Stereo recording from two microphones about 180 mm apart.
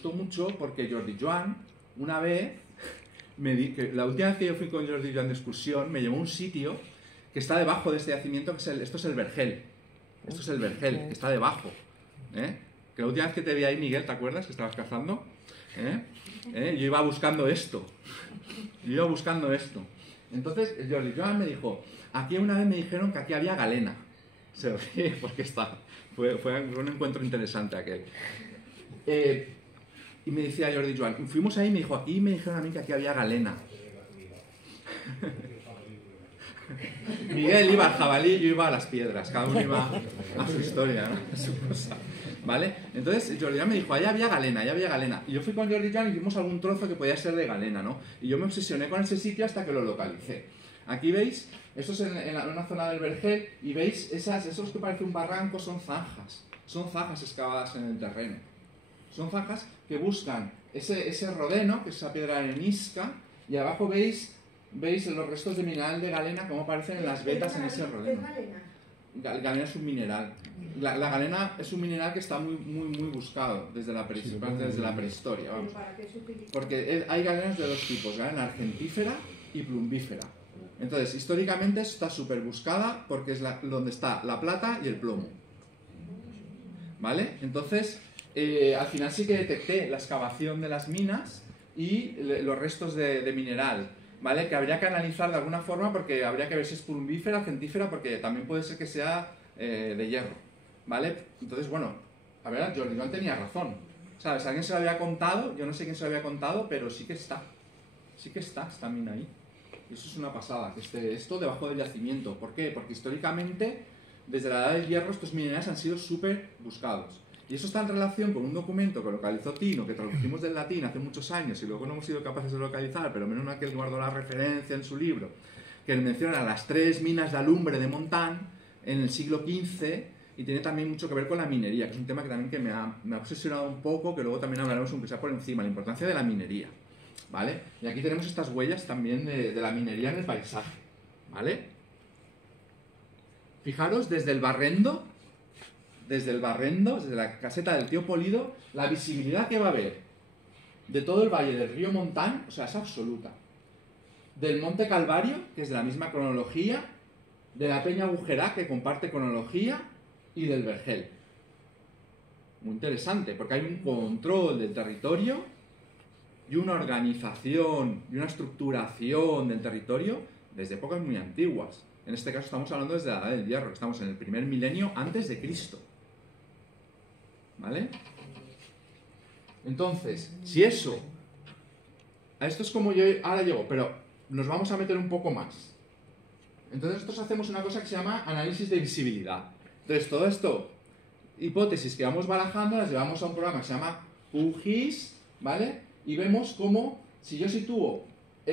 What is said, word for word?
mucho porque Jordi Joan, una vez, me di, que la última vez que yo fui con Jordi Joan de excursión, me llevó a un sitio que está debajo de este yacimiento, que es el, esto es el Vergel, esto es el Vergel, que está debajo, ¿eh? Que la última vez que te vi ahí, Miguel, ¿te acuerdas que estabas cazando? ¿Eh? ¿Eh? Yo iba buscando esto, yo iba buscando esto. Entonces Jordi Joan me dijo, aquí una vez me dijeron que aquí había galena, se ríe porque está, fue, fue un encuentro interesante aquel. Eh, Y me decía Jordi Joan, fuimos ahí y me dijo, aquí me dijeron a mí que aquí había galena. Miguel iba al jabalí y yo iba a las piedras, cada uno iba a su historia, ¿no? A su cosa, ¿vale? Entonces Jordi Joan me dijo, allá había galena, allá había galena. Y yo fui con Jordi Joan y vimos algún trozo que podía ser de galena, ¿no? Y yo me obsesioné con ese sitio hasta que lo localicé. Aquí veis, esto es en, en una zona del Vergel, y veis, esas, esos que parece un barranco son zanjas, son zanjas excavadas en el terreno. Son zanjas que buscan ese, ese rodeno, que es esa piedra arenisca, y abajo veis, veis los restos de mineral de galena como aparecen en las vetas en ese rodeno. Galena es un mineral. La, la galena es un mineral que está muy, muy, muy buscado desde la, pre, desde la prehistoria. Vamos. Porque hay galenas de dos tipos, galena argentífera y plumbífera. Entonces, históricamente está súper buscada porque es la, donde está la plata y el plomo. ¿Vale? Entonces... Eh, al final sí que detecté la excavación de las minas y le, los restos de, de mineral, ¿vale? Que habría que analizar de alguna forma porque habría que ver si es plumbífera, argentífera, porque también puede ser que sea eh, de hierro, ¿vale? Entonces, bueno, a ver, Jordi Joan tenía razón, ¿sabes? Alguien se lo había contado, yo no sé quién se lo había contado, pero sí que está, sí que está esta mina ahí. Eso es una pasada, que esté esto debajo del yacimiento. ¿Por qué? Porque históricamente, desde la edad del hierro, estos minerales han sido súper buscados. Y eso está en relación con un documento que localizó Tino, que tradujimos del latín hace muchos años y luego no hemos sido capaces de localizar, pero menos mal que él guardó la referencia en su libro, que menciona las tres minas de alumbre de Montan en el siglo quince y tiene también mucho que ver con la minería, que es un tema que también que me ha, me ha obsesionado un poco, que luego también hablaremos un poco por encima, la importancia de la minería, ¿vale? Y aquí tenemos estas huellas también de, de la minería en el paisaje, ¿vale? Fijaros, desde el Barrendo, desde el Barrendo, desde la caseta del tío Polido, la visibilidad que va a haber de todo el valle del río Montan, o sea, es absoluta. Del Monte Calvario, que es de la misma cronología, de la Peña Agujerá, que comparte cronología, y del Vergel. Muy interesante, porque hay un control del territorio y una organización y una estructuración del territorio desde épocas muy antiguas. En este caso estamos hablando desde la Edad del Hierro, estamos en el primer milenio antes de Cristo. ¿Vale? Entonces, si eso, a esto es como yo ahora llego, pero nos vamos a meter un poco más. Entonces nosotros hacemos una cosa que se llama análisis de visibilidad. Entonces todo esto, hipótesis que vamos barajando, las llevamos a un programa que se llama Q G I S, ¿vale? Y vemos cómo, si yo sitúo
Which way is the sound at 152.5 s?
30° right (ahead or behind).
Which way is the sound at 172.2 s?
20° right (ahead or behind).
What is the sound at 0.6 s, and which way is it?
Speech, 20° right (ahead or behind).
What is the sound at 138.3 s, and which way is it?
Speech, 20° right (ahead or behind).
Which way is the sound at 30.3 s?
10° right (ahead or behind).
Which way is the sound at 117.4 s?
20° right (ahead or behind).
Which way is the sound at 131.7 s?
15° right (ahead or behind).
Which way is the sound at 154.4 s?
25° right (ahead or behind).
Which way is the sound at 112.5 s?
25° right (ahead or behind).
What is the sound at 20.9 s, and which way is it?
Speech, 15° right (ahead or behind).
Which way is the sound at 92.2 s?
15° right (ahead or behind).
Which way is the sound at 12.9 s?
5° right (ahead or behind).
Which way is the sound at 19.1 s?
10° right (ahead or behind).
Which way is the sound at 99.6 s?
10° right (ahead or behind).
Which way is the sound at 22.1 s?
15° right (ahead or behind).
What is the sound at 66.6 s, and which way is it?
Speech, 25° right (ahead or behind).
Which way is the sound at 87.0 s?
15° right (ahead or behind).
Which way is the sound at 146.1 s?
20° right (ahead or behind).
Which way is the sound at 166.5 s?
20° right (ahead or behind).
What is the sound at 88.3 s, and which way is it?
Speech, 20° right (ahead or behind).